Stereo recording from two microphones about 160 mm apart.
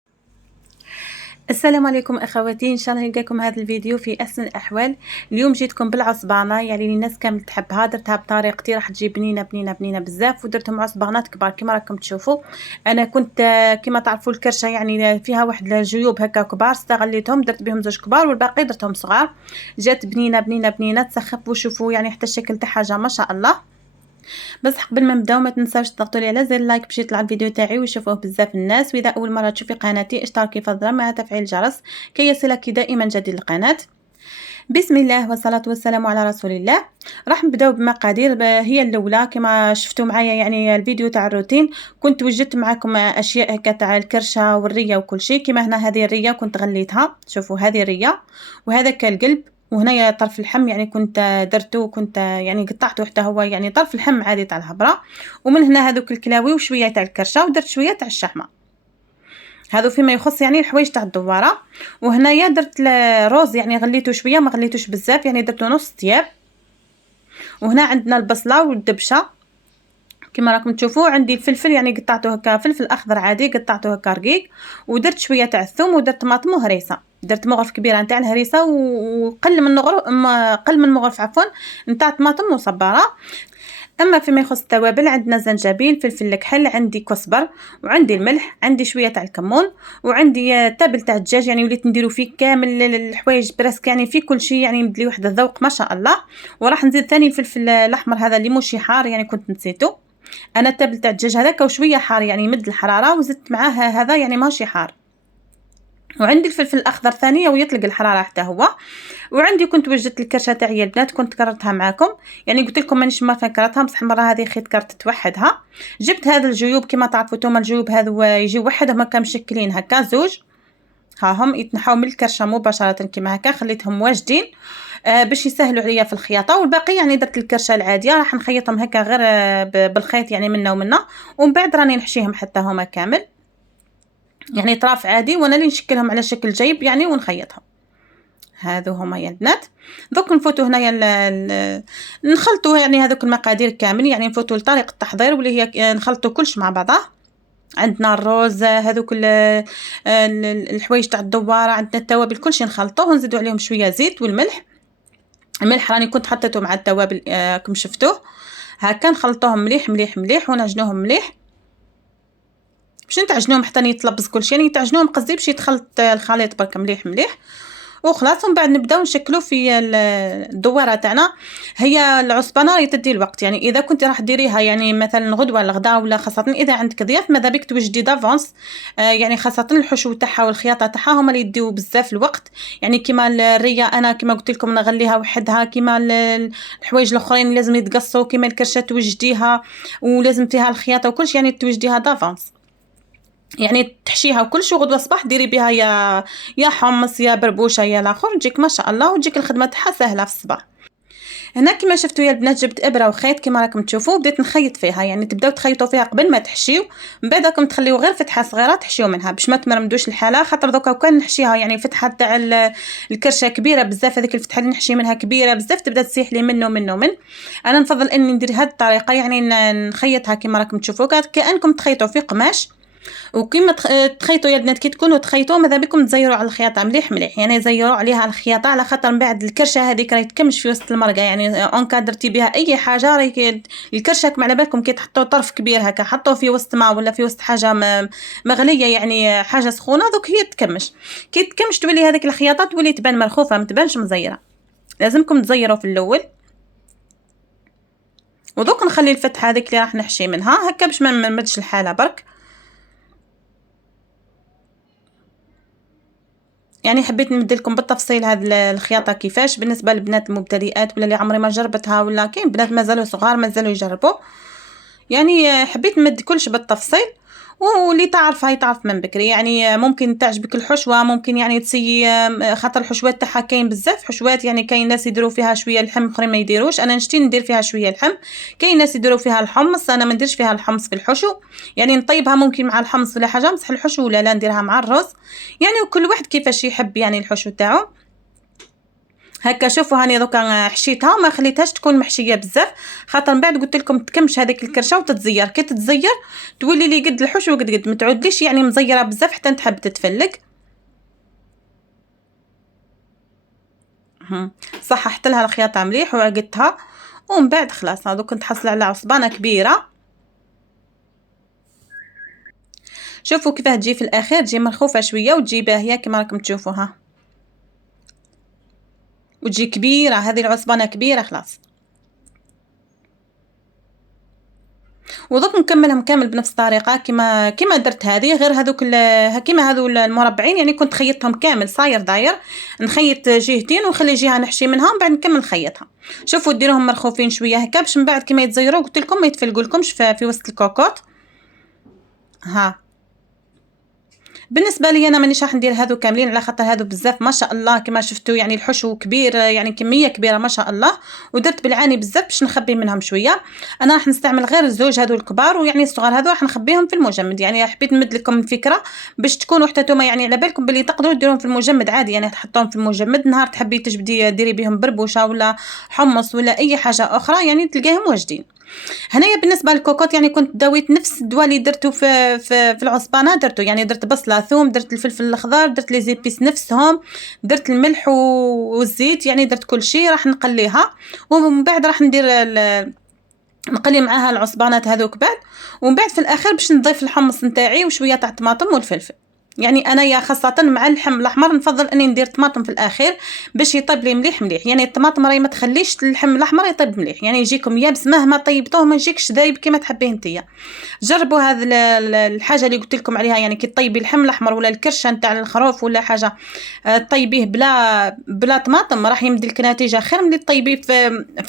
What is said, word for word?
السلام عليكم اخواتي، ان شاء الله نلقاكم هذا الفيديو في احسن الاحوال. اليوم جيتكم بالعصبانه، يعني الناس كامل تحبها، درتها بطريقتي راح تجي بنينه بنينه بنينه بزاف، ودرتهم عصبانات كبار كما راكم تشوفوا. انا كنت كما تعرفوا الكرشه يعني فيها واحد الجيوب هكا كبار، استغليتهم درت بهم زوج كبار والباقي درتهم صغار. جات بنينه بنينه بنينه تسخف، وشوفوا يعني حتى الشكل تاعها جا ما شاء الله. بس قبل ما نبداو ما تنساوش تضغطوا لي على زر اللايك باش يطلع الفيديو تاعي ويشوفوه بزاف الناس، واذا اول مره تشوفي قناتي اشتركي فضلا مع تفعيل الجرس كي يصلك دائما جديد القناه. بسم الله والصلاه والسلام على رسول الله. راح نبداو بمقادير. هي الاولى كما شفتوا معايا يعني الفيديو تاع الروتين، كنت وجدت معكم اشياء هكا تاع الكرشه والريه وكل شيء. كما هنا هذه الريه كنت غليتها، شوفوا هذه الريه، وهذاك القلب، وهنايا طرف اللحم يعني كنت درته وكنت يعني قطعته حتى هو يعني طرف اللحم عادي تاع الهبره، ومن هنا هذوك الكلاوي وشويه تاع الكرشه، ودرت شويه تاع الشحمه. هذا فيما يخص يعني الحوايج تاع الدواره. وهنايا درت الروز يعني غليته شويه ما غليتوش بزاف، يعني درته نص طياب. وهنا عندنا البصله والدبشه كما راكم تشوفوا. عندي الفلفل يعني قطعته هكا فلفل اخضر عادي قطعته هكا رقيق، ودرت شويه تاع الثوم، ودرت طماطم وهريسه. درت مغرف كبيره نتاع الهريسه وقل من مغرف قل من مغرف عفوا نتاع طماطم وصباره. اما فيما يخص التوابل عندنا زنجبيل، فلفل الكحل، عندي كزبر، وعندي الملح، عندي شويه تاع الكمون، وعندي تابل تاع الدجاج. يعني وليت نديرو فيه كامل الحوايج براسك، يعني في كل شيء يعني مدلي واحد الذوق ما شاء الله. وراح نزيد ثاني الفلفل الاحمر هذا اللي موشي حار يعني كنت نسيته. انا التابل تاع الدجاج هذاك وشويه حار يعني مد الحراره، وزدت معاه هذا يعني ماشي حار. وعندي الفلفل الاخضر ثانيه ويطلق الحراره حتى هو. وعندي كنت وجدت الكرشه تاعي البنات كنت كررتها معكم، يعني قلت لكم مانيش ما كررتها بصح المره هذه خيط كرت توحدها. جبت هذا الجيوب كما تعرفوا نتوما، الجيوب هذو يجيو وحدهم هكا مشكلين هكا زوج، ها هم يتنحوا من الكرشه مباشره كما هكا، خليتهم واجدين آه باش يسهلوا عليا في الخياطه. والباقي يعني درت الكرشه العاديه راح نخيطهم هكا غير بالخيط يعني منا ومنا، ومن بعد راني نحشيهم حتى هما كامل يعني طراف عادي، وانا اللي نشكلهم على شكل جيب يعني ونخيطهم. هذو هما يا البنات. دوك نفوتوا هنايا نخلطوا يعني هذوك المقادير كامل، يعني نفوتوا لطريقه التحضير واللي هي نخلطوا كلش مع بعضه. عندنا الروز، هذوك الحوايج تاع الدواره، عندنا التوابل كلشي نخلطوه ونزيدوا عليهم شويه زيت والملح. الملح راني كنت حطيته مع التوابل آه كم شفتوه هكا. نخلطوهم مليح مليح مليح ونعجنوهم مليح باش نتعجنوهم حتى يتلبس كلشي، يعني يتعجنوهم قصدي باش يتخلط الخليط برك مليح مليح وخلاص. ومن بعد نبداو نشكلوا في الدواره تاعنا. هي العصبانه راهي تدي الوقت، يعني اذا كنت راح ديريها يعني مثلا غدوه الغداء، ولا خاصه اذا عندك ضياف ماذا بك توجدي دافونس، آه يعني خاصه الحشو تاعها والخياطه تاعها هما اللي يديو بزاف الوقت. يعني كيما الريه انا كيما قلت لكم نغليها وحدها، كيما الحوايج الاخرين لازم يتقصوا، كيما الكرشه توجديها ولازم فيها الخياطه وكلش يعني توجديها دافونس، يعني تحشيها وكل شيء. غدوه الصباح ديري بها يا يا حمص يا بربوشه يا الاخر، تجيك ما شاء الله، وتجيك الخدمه تاعها سهله في الصباح. هنا كما شفتوا يا البنات جبت ابره وخيط كما راكم تشوفوا، بديت نخيط فيها. يعني تبداو تخيطوا فيها قبل ما تحشيو، من بعد راكم تخليو غير فتحه صغيره تحشيو منها باش ما تمرمدوش الحاله. خاطر دوكا كان نحشيها يعني فتحه تاع الكرشه كبيره بزاف، هذيك الفتحه اللي نحشي منها كبيره بزاف تبدا تسيح لي منه منه من. انا نفضل اني ندير هذه الطريقه، يعني نخيطها كما راكم تشوفوا كانكم تخيطوا في قماش وكيما تخيطوا يا بنات كي تكونوا تخيطوا ماذا بكم تزيروا على الخياطه مليح مليح، يعني زيروا عليها الخياطه على خاطر من بعد الكرشه هذيك راهي تكمش في وسط المرقه، يعني اونكادرتي بها اي حاجه راهي الكرشه على بالكم كي تحطوا طرف كبير هكا حطوا في وسط ماء ولا في وسط حاجه مغليه يعني حاجه سخونه دوك هي تكمش، كي تكمش تولي هذيك الخياطه تولي تبان مرخوفه ما تبانش مزيره. لازمكم تزيروا في الاول ودوك نخلي الفتحه هذيك اللي راح نحشي منها هكا باش ما نمدش الحاله برك. يعني حبيت نمد لكم بالتفصيل هذه الخياطه كيفاش بالنسبه للبنات المبتدئات ولا اللي عمري ما جربتها، ولا كاين بنات مازالوا صغار مازالوا يجربوا، يعني حبيت نمد كلش بالتفصيل واللي تعرف هاي تعرف من بكري. يعني ممكن تعجبك الحشوه، ممكن يعني تسي خاطر الحشوات تاعها كاين بزاف حشوات، يعني كاين ناس يديروا فيها شويه لحم اخرين ما يديروش، انا نشتي ندير فيها شويه لحم. كاين ناس يديروا فيها الحمص، انا ما نديرش فيها الحمص في الحشو، يعني نطيبها ممكن مع الحمص ولا حاجه، بصح الحشو ولا لا نديرها مع الرز، يعني وكل واحد كيفاش يحب يعني الحشو تاعو هكا. شوفوا هاني دوكا حشيتها ما خليتهاش تكون محشيه بزاف خاطر من بعد قلت لكم تكمش هذيك الكرشه وتتزير، كي تتزير تولي لي قد الحشو قد قد ما تعودليش يعني مزيره بزاف حتى تحب تتفلق. صححت لها الخياطه مليح وعقدتها ومن بعد خلاص دوك نتحصل على عصبانه كبيره. شوفوا كيفاه تجي في الاخير، تجي مرخوفه شويه وتجي باهيه كما راكم تشوفوها وتجي كبيره، هذه العصبانه كبيره خلاص. ودوك نكملهم كامل بنفس الطريقه كما كما درت هذه، غير هذوك كما هذو المربعين يعني كنت خيطتهم كامل صاير داير، نخيط جهتين ونخلي جهه نحشي منها ومن بعد نكمل نخيطها. شوفوا ديروهم مرخوفين شويه هكا باش من بعد كما يتزيروا قلت لكم ما يتفلقولكمش في, في وسط الكوكوط. ها بالنسبه لي انا مانيش راح ندير هذو كاملين على خاطر هذو بزاف ما شاء الله كما شفتوا، يعني الحشو كبير يعني كميه كبيره ما شاء الله، ودرت بالعاني بزاف باش نخبي منهم شويه. انا راح نستعمل غير الزوج هذو الكبار، ويعني الصغار هذو راح نخبيهم في المجمد. يعني حبيت نمد لكم الفكره باش تكونوا حتى نتوما يعني على بالكم باللي تقدروا ديروهم في المجمد عادي، يعني تحطوهم في المجمد نهار تحبي تجبدي ديري بهم بربوشه ولا حمص ولا اي حاجه اخرى يعني تلقاهم واجدين. هنايا بالنسبه للكوكوط يعني كنت داويت نفس الدواء اللي درته في في, في العصبانه درته، يعني درت بصله ثوم، درت الفلفل الاخضر، درت لي زيبيس نفسهم، درت الملح والزيت، يعني درت كل شيء راح نقليها ومن بعد راح ندير نقلي معاها العصبانات هذوك بعد، ومن بعد في الاخر باش نضيف الحمص نتاعي وشويه تاع الطماطم والفلفل. يعني انا يا خاصه مع اللحم الاحمر نفضل اني ندير طماطم في الاخير باش يطيب لي مليح مليح، يعني الطماطم راهي ما تخليش اللحم الاحمر يطيب مليح، يعني يجيكم يابس مهما طيبتوه ما يجيكش دايب كما تحبيه نتيا. جربوا هذا الحاجه اللي قلت لكم عليها، يعني كي طيبي اللحم الاحمر ولا الكرشه نتاع الخروف ولا حاجه طيبيه بلا بلا طماطم راح يمد لك نتيجه خير من اللي طيبيه في, في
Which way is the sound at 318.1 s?
20° right (ahead or behind).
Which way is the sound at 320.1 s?
20° right (ahead or behind).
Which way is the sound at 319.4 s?
20° right (ahead or behind).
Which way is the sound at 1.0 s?
15° right (ahead or behind).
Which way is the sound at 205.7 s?
20° right (ahead or behind).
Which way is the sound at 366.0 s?
20° right (ahead or behind).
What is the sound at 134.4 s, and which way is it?
Speech, 20° right (ahead or behind).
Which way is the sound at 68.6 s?
15° right (ahead or behind).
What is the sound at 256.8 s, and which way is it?
Speech, 20° right (ahead or behind).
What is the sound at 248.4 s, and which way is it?
Speech, 15° right (ahead or behind).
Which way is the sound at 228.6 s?
25° right (ahead or behind).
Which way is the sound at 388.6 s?
20° right (ahead or behind).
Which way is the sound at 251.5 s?
15° right (ahead or behind).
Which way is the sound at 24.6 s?
25° right (ahead or behind).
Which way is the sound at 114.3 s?
20° right (ahead or behind).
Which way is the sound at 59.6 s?
20° right (ahead or behind).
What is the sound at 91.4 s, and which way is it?
Speech, 20° right (ahead or behind).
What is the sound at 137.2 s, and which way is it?
Speech, 20° right (ahead or behind).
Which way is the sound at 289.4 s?
15° right (ahead or behind).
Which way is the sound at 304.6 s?
20° right (ahead or behind).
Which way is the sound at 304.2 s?
5° right (ahead or behind).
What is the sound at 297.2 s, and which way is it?
Speech, 15° right (ahead or behind).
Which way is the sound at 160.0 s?
20° right (ahead or behind).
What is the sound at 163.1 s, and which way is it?
Speech, 20° right (ahead or behind).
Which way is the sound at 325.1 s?
20° right (ahead or behind).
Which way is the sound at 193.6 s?
30° right (ahead or behind).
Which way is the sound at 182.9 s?
25° right (ahead or behind).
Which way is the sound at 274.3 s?
20° right (ahead or behind).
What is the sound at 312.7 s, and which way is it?
Speech, 20° right (ahead or behind).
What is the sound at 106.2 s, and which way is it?
Speech, 15° right (ahead or behind).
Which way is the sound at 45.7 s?
20° right (ahead or behind).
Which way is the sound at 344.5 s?
20° right (ahead or behind).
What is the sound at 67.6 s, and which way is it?
Speech, 20° right (ahead or behind).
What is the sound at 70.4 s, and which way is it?
Speech, 15° right (ahead or behind).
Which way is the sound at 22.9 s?
20° right (ahead or behind).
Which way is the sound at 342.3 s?
20° right (ahead or behind).